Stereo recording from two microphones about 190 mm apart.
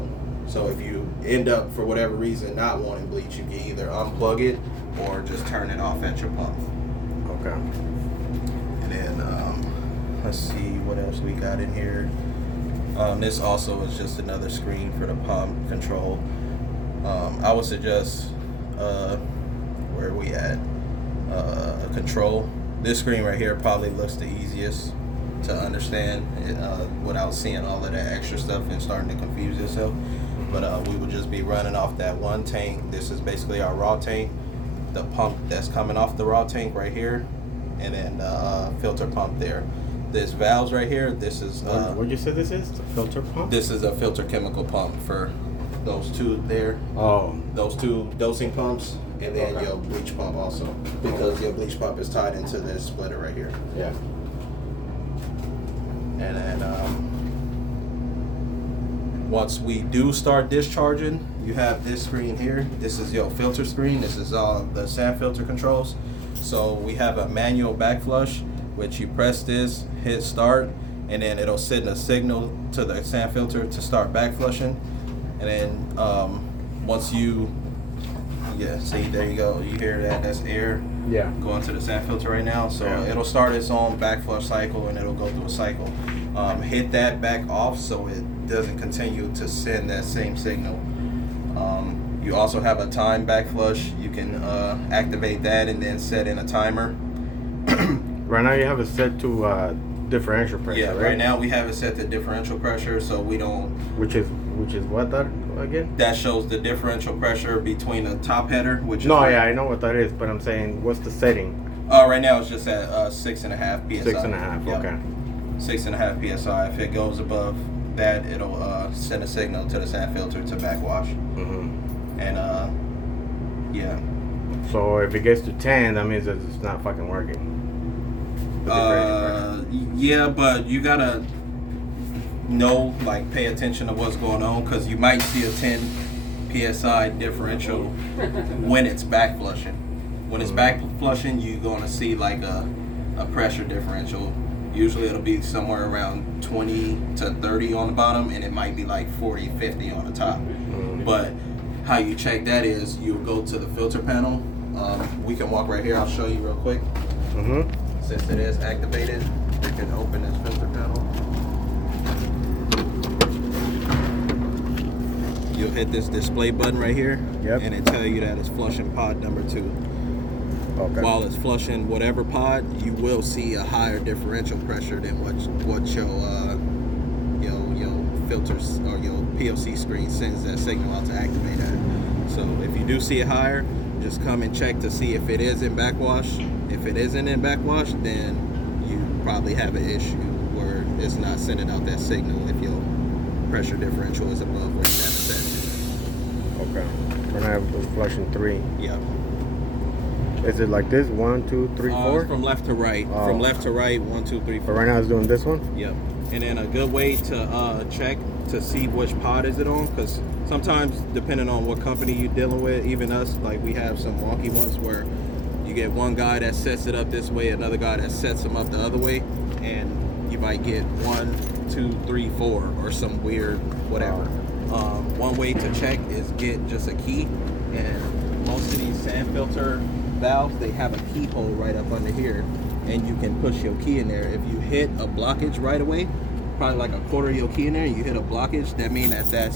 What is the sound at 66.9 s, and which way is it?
Speech, 65° right (ahead or behind).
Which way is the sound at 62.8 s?
60° right (ahead or behind).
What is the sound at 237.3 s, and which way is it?
Speech, 50° right (ahead or behind).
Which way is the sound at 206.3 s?
60° right (ahead or behind).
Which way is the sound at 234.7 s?
75° right (ahead or behind).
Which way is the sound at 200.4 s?
10° right (ahead or behind).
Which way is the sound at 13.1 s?
65° right (ahead or behind).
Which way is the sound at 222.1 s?
75° right (ahead or behind).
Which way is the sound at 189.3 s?
75° right (ahead or behind).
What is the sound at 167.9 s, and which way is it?
Speech, 70° right (ahead or behind).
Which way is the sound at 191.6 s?
75° right (ahead or behind).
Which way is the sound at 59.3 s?
65° right (ahead or behind).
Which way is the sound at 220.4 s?
75° right (ahead or behind).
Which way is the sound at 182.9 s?
70° right (ahead or behind).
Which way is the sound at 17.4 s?
70° right (ahead or behind).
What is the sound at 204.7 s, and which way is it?
Speech, 20° right (ahead or behind).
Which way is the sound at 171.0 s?
70° right (ahead or behind).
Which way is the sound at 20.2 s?
65° right (ahead or behind).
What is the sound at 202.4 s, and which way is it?
Speech, 70° right (ahead or behind).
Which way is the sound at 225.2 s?
50° right (ahead or behind).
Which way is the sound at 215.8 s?
70° right (ahead or behind).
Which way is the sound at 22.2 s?
60° right (ahead or behind).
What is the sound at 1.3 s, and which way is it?
Speech, 45° left (ahead or behind).